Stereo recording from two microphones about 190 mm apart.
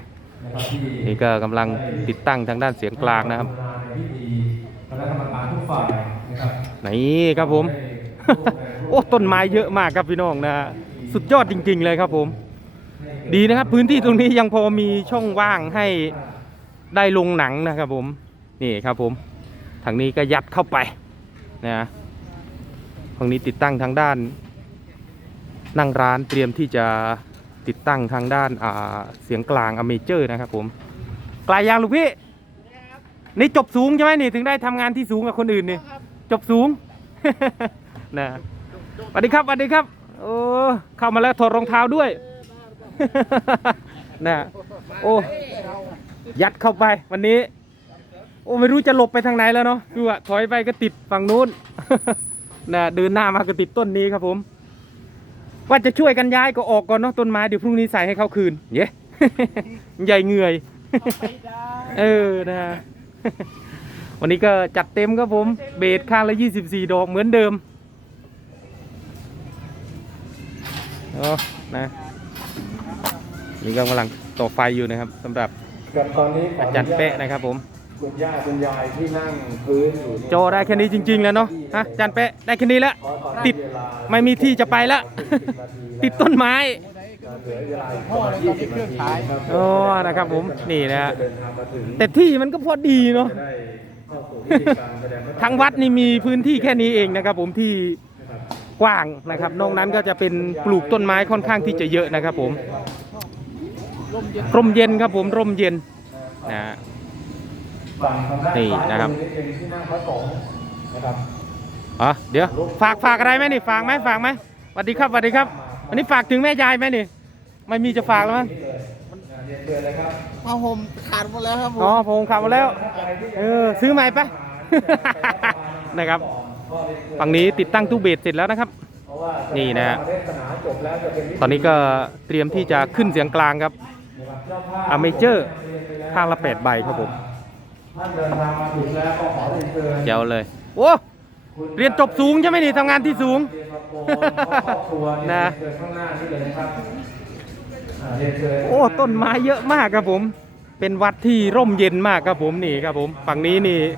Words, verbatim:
นี่ก็กำลังติดตั้งทางด้านเสียงกลางนะครับคณะกรรมการทุกฝ่ายนะครับนี่ครับผม โอ้ต้นไม้เยอะมากครับพี่น้องนะสุดยอดจริงๆเลยครับผมดีนะครับพื้นที่ตรงนี้ยังพอมีช่องว่างให้ได้ลงหนังนะครับผมนี่ครับผมทางนี้ก็ยัดเข้าไปนะตรงนี้ติดตั้งทางด้านนั่งร้านเตรียมที่จะติดตั้งทางด้านอ่าเสียงกลางอเมเจอร์นะครับผมไกลยังลูกพี่นี่จบสูงใช่ไหมนี่ถึงได้ทำงานที่สูงกับคนอื่นนี่จบสูง นะสวัสดีครับสวัสดีครับโอ้เข้ามาแล้วถอดรองเท้าด้วย นะโอ้ยัดเข้าไปวันนี้โอ้ไม่รู้จะหลบไปทางไหนแล้วเนาะดูอะถอยไปก็ติดฝั่งนู้น นะเดินหน้ามาก็ติดต้นนี้ครับผมว่าจะช่วยกันย้ายก็ออกก่อนเนาะต้นไม้เดี๋ยวพรุ่งนี้ใส่ให้เขาคืนเย้ ใหญ่เงย เออนะวันนี้ก็จัดเต็มครับผมเบสข้างละยี่สิบสี่ดอกเหมือนเดิมอ๋อนะนี่ก็กำลังต่อไฟอยู่นะครับสำหรับอาจารย์เป๊ะนะครับผมคุณย่าคุณยายที่นั่งพื้นอยู่โจได้แค่นี้จริงๆแล้วเนาะฮะอาจารย์เป๊ะได้แค่นี้แล้วติดไม่มีที่จะไปแล้วติดต้นไม้โอ้นะครับผมนี่นะแต่ที่มันก็พอดีเนาะทางวัดนี่มีพื้นที่แค่นี้เองนะครับผมที่กว้างนะครับนอกนั้นก็จะเป็นปลูกต้นไม้ค่อนข้างที่จะเยอะนะครับผมร่มเย็นครับผมร่มเย็นนะนี่นะครับอ๋อเดี๋ยวฝากฝากอะไรไหมนี่ฝากไหมฝากไหมสวัสดีครับสวัสดีครับวันนี้ฝากถึงแม่ยายไหมนี่ไม่มีจะฝากแล้วมั้งผ้าห่มขาดหมดแล้วครับผมอ๋อผ้าห่มขาดหมดแล้วเออซื้อใหม่ปะ นะครับฝั่งนี้ติดตั้งตู้เบสเสร็จแล้วนะครับนี่นะตอนนี้ก็เตรียมที่จะขึ้นเสียงกลางครับอเมเจอร์ข้างละแปดใบครับผมเจ้าเลยโอ้เรียนจบสูงใช่ไหมนี่ทำงานที่สูงนะโอ้ต้นไม้เยอะมากครับผมเป็นวัดที่ร่มเย็นมากครับผมนี่ครับผมฝั่งนี้นี่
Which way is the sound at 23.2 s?
5° right (ahead or behind).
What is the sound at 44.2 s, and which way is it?
Speech, 10° left (ahead or behind).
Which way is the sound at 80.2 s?
10° right (ahead or behind).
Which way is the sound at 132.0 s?
5° right (ahead or behind).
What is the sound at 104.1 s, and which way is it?
A man's voice, 25° left (ahead or behind).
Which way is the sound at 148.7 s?
15° left (ahead or behind).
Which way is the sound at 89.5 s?
10° right (ahead or behind).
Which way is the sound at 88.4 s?
25° left (ahead or behind).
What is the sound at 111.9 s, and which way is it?
Speech, centre (ahead or behind).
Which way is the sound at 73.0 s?
Centre (ahead or behind).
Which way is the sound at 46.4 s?
15° left (ahead or behind).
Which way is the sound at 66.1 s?
5° left (ahead or behind).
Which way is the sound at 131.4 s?
5° right (ahead or behind).